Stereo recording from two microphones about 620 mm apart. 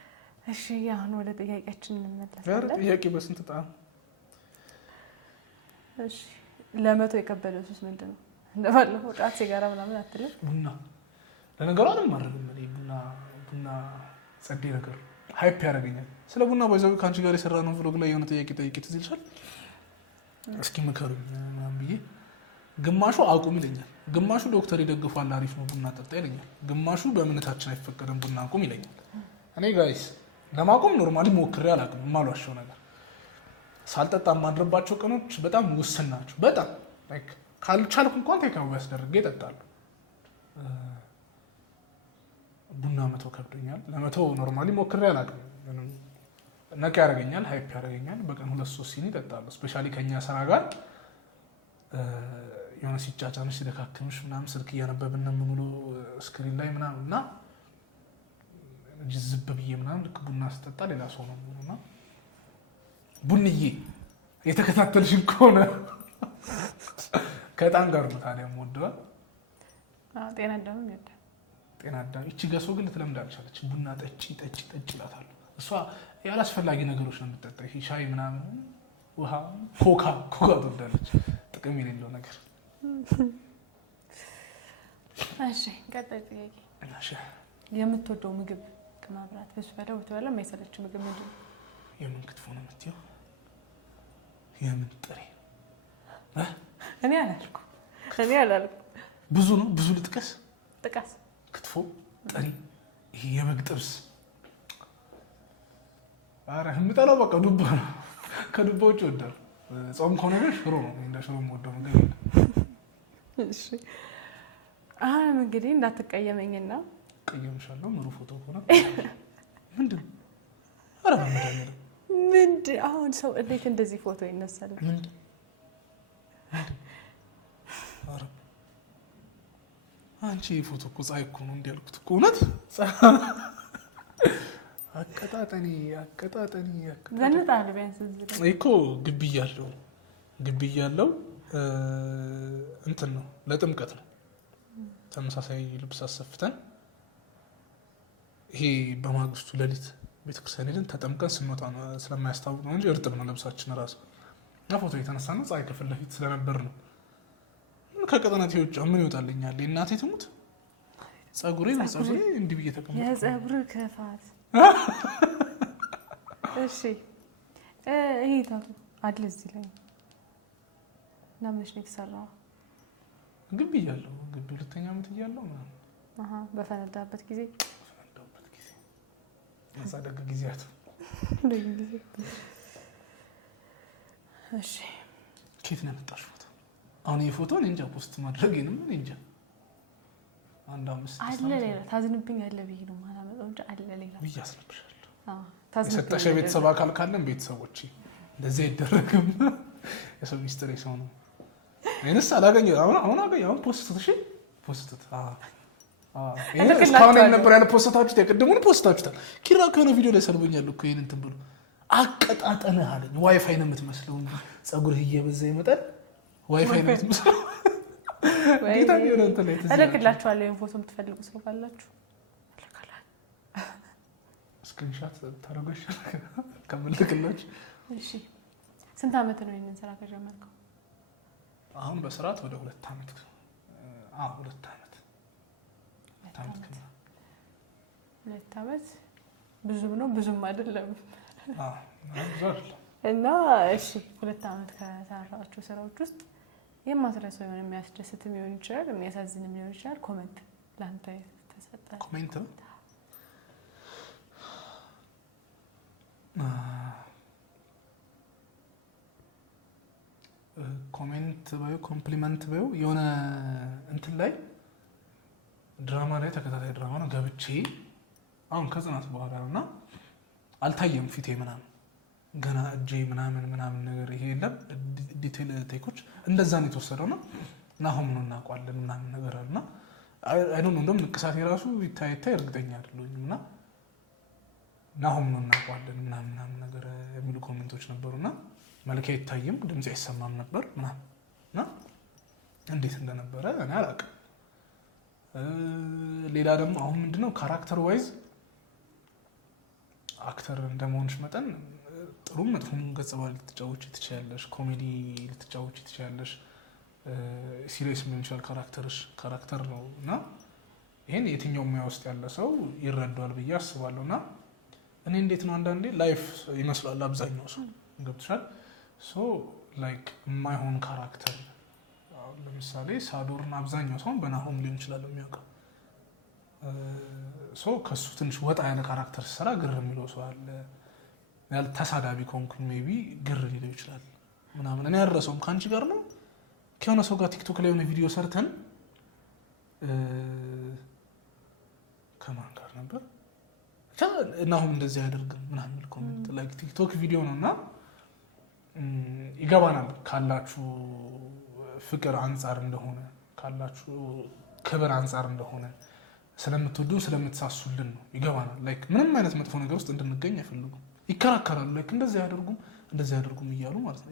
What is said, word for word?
እሺ ያን ወደ ጥያቄያችን እንመለሳለን። ጥያቄ በስንት ጣም? እሺ ለመቶ የከበደው ሱስ ምንድነው? እንደባለፈው ጫት ሲጋራ ምናምን አትልም? ቡና ለነገሩ አንም ማረግም እኔ ቡና ቡና ጸዴ ነገር ሃይፕ ያደርገኛል። ስለ ቡና ባይዘው ካንቺ ጋር የሰራነው ቭሎግ ላይ የሆነ ጥያቄ ጠይቄ ትዝ ይልሻል። እስኪ ምከሩኝ ምናምን ብዬ ግማሹ አቁም ይለኛል፣ ግማሹ ዶክተር ይደግፋል አሪፍ ነው ቡና ጠጣ ይለኛል፣ ግማሹ በእምነታችን አይፈቀድም ቡና አቁም ይለኛል። እኔ ጋይስ ለማቆም ኖርማሊ ሞክሬ አላውቅም። የማልዋሸው ነገር ሳልጠጣ ማድረባቸው ቀኖች በጣም ውስን ናቸው። በጣም ላይክ ካልቻልኩ እንኳን ቴካው ያስደርገ ይጠጣሉ። ቡና መቶ ከብዶኛል። ለመቶ ኖርማሊ ሞክሬ አላውቅም። ነቃ ያደርገኛል፣ ሃይፕ ያደርገኛል። በቀን ሁለት ሶስት ሲኒ ይጠጣሉ። ስፔሻሊ ከኛ ስራ ጋር የሆነ ሲጫጫንሽ ሲደካክምሽ ምናምን ስልክ እያነበብን ነው የምንውለው ስክሪን ላይ ምናምን እና ጅዝብ ብዬ ምናምን ልክ ቡና ስጠጣ ሌላ ሰው ነው እና ቡንዬ የተከታተልሽን ከሆነ ከጣን ጋር ነው ታዲያ የምወደው። ጤና አዳም ይወዳል። ጤና አዳም እቺ ገሶ ግን ልትለምድ አልቻለች። ቡና ጠጪ ጠጪ ጠጪ ይላታል። እሷ ያላስፈላጊ ነገሮች ነው የምትጠጣው። ይሄ ሻይ ምናምን ውሃ ኮካ ኮካ ትወዳለች። ጥቅም የሌለው ነገር። እሺ ቀጣይ ጥያቄ። እሺ የምትወደው ምግብ ከማብራት በስፈደው ተወለ ማይሰለች ምግብ ምንድን ነው? የምን ክትፎ ነው የምትይው? የምን ጥሬ እ እኔ አላልኩ እኔ አላልኩ ብዙ ነው ብዙ ልጥቀስ ጥቀስ። ክትፎ ጥሬ ይሄ የበግ ጥብስ አረ ህምጣለው በቃ ዱባ ነው። ከዱባ ውጭ ወደው ጾም ከሆነ ግን ሽሮ ነው እንደ ሽሮ ወደው ምግብ። እሺ አሁን እንግዲህ እንዳትቀየመኝና ቀየምሻለሁ ምሩ ፎቶ ሆነ ምንድን አረ ምንድን ምንድን አሁን ሰው እንዴት እንደዚህ ፎቶ ይነሳል? ምንድን አረ አንቺ ፎቶ እኮ ፀሐይ እኮ ነው እንዲያልኩት እኮ እውነት አቀጣጣኒ አቀጣጣኒ ዘንጣለ ቢያንስ እዚህ እኮ ግቢ ያለው ግቢ ያለው እንትን ነው ለጥምቀት ነው ተመሳሳይ ልብስ አሰፍተን ይሄ በማግስቱ ለሊት ቤተክርስቲያን ሄደን ተጠምቀን ስንወጣ ነው ስለማያስታውቅ ነው እንጂ እርጥብ ነው ልብሳችን ራሱ እና ፎቶ የተነሳነው ፀሐይ ከፊት ለፊት ስለነበር ነው። ምን ከቀጠናት ይወጣ ምን ይወጣልኛል? እናቴ ትሙት ጸጉሬ ነው ጸጉሬ እንዲህ ብዬ ተቀምጬ የጸጉር ከፋት እሺ ይሄ ታቱ አድል እዚህ ላይ እና መች ነው የተሰራው? ግቢ ያለው ግቢ ሁለተኛ ዓመት እያለው ማለት አሃ በፈነዳበት ጊዜ ፈነዳበት ጊዜ ያሳደገ ጊዜያት ደግ ጊዜ። እሺ ከየት ነው የመጣሽው? አሁን ይሄ ፎቶ እንጃ ፖስት ማድረግንም እንጃ አንድ አምስት አለ ሌላ ታዝንብኝ አለ ብዬ ነው ማላመጣው እንጂ አለ ሌላ ይያስነብሻለሁ። አዎ ታዝንብኝ ሰጠሽ ቤተሰብ አካል ካለን ቤተሰቦቼ እንደዚህ አይደረግም። የሰው ሚስጥር የሰው ነው። እኔስ አላገኘው አሁን አሁን አገኘው አሁን ፖስት ትሽ ፖስት አዎ አዎ እኔ ስካውን ነበር ያለ ፖስታችሁ ተቀደሙን ፖስታችሁታል። ኪራ ከሆነ ቪዲዮ ላይ ሰርቦኛል እኮ ይሄን እንትን ብሎ አቀጣጠነህ አለኝ። ዋይፋይ ነው የምትመስለው እንጂ ጸጉርህ እየበዛ ይመጣል። ዋይፋይ ነው የምትመስለው። ጌታ ነው እንትን ላይ ተለክላችኋለሁ። ይሄን ፎቶ የምትፈልጉ ሰው ካላችሁ ልካላችሁ ስክሪንሾት ታረጋሽ ከመልክላችሁ። እሺ ስንት አመት ነው ይሄንን ስራ ከጀመርከው? አሁን በስርዓት ወደ ሁለት አመት አዎ ሁለት አመት ታምት ከማ ሁለት አመት ብዙም ነው ብዙም አይደለም። አዎ አዛር እና እሺ ሁለት አመት ከሰራችሁ ስራዎች ውስጥ የማትረሳው የሆነ የሚያስደስትም ሊሆን ይችላል የሚያሳዝንም ሊሆን ይችላል ኮሜንት ላንተ ተሰጠ ኮሜንት ኮሜንት ባዩ ኮምፕሊመንት ባዩ የሆነ እንትን ላይ ድራማ ላይ ተከታታይ ድራማ ነው ገብቼ አሁን ከጽናት በኋላ ነውና አልታየም ፊቴ ምናምን ገና እጄ ምናምን ምናምን ነገር ይሄ የለም ዲቴል ቴኮች እንደዛ ነው የተወሰደውና ናሆም ነው እናቋለን ምናምን ነገር አለና አይ ዶንት ኖ እንደም ንቅሳት የራሱ ይታይ ይታይ እርግጠኛ አይደለሁምና ናሆም ነው እናቋለን ምናምን ምናምን ነገር የሚሉ ኮሜንቶች ነበሩና መልኬ አይታይም ድምጽ አይሰማም ነበር ምናምንና እንዴት እንደነበረ እኔ አላውቅም። ሌላ ደግሞ አሁን ምንድነው ካራክተር ዋይዝ አክተር እንደመሆንሽ መጠን ጥሩም መጥፎም ገጽ ባህሪ ልትጫወቺ ትችያለሽ፣ ኮሜዲ ልትጫወቺ ትችያለሽ፣ ሲሪየስ ሜንሻል ካራክተርሽ ካራክተር ነውና ይሄን የትኛው ሙያ ውስጥ ያለ ሰው ይረዳዋል ብዬ አስባለሁና እኔ እንዴት ነው አንዳንዴ ላይፍ ይመስላል አብዛኛው ሰው ገብቶሻል ሶ ላይክ ማይሆን ካራክተር ለምሳሌ ሳዶርን አብዛኛው ሰው በናሆም ሊሆን ይችላል የሚያውቀው ሶ ከሱ ትንሽ ወጣ ያለ ካራክተር ሰራ ግር የሚለው ሰው አለ ያል ተሳዳቢ ኮንኩ ሜቢ ግር ሊለው ይችላል ምናምን እኔ ያረሰውም ካንቺ ጋር ነው ከሆነ ሰው ጋር ቲክቶክ ላይ የሆነ ቪዲዮ ሰርተን ከማን ጋር ነበር ናሆም እንደዚህ ያደርግም ምናምን ኮሜንት ላይክ ቲክቶክ ቪዲዮ ነውና ይገባናል ካላችሁ ፍቅር አንፃር እንደሆነ ካላችሁ ክብር አንፃር እንደሆነ ስለምትወዱ ስለምትሳሱልን ነው ይገባናል ላይክ ምንም አይነት መጥፎ ነገር ውስጥ እንድንገኝ አይፈልጉም ይከራከራሉ ላይክ እንደዚህ ያደርጉም እንደዚህ ያደርጉም ይያሉ ማለት ነው።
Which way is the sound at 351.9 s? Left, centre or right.
Left.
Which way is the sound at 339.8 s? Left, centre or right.
Left.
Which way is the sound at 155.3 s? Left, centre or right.
Left.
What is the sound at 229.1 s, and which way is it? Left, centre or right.
A woman's voice, right.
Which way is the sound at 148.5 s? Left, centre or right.
Left.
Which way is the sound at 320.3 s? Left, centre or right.
Left.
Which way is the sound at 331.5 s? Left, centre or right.
Left.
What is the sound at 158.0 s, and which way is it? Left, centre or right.
Speech, left.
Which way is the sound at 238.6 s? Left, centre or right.
Right.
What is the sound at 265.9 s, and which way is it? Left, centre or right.
Speech, left.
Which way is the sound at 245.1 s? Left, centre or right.
Right.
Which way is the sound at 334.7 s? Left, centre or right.
Left.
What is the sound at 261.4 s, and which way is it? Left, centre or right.
Speech, left.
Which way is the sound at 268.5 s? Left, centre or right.
Left.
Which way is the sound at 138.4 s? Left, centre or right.
Left.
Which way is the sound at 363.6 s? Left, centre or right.
Left.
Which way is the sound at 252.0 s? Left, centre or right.
Left.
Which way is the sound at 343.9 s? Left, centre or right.
Left.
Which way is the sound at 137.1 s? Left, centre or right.
Right.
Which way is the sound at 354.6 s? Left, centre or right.
Left.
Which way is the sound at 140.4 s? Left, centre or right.
Left.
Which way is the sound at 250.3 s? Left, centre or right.
Right.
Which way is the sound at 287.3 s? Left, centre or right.
Left.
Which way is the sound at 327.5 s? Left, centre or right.
Left.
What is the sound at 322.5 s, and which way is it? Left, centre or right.
A man's voice, left.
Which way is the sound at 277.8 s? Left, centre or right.
Left.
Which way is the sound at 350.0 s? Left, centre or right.
Left.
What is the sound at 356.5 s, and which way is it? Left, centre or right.
Speech, left.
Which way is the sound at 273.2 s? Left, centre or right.
Left.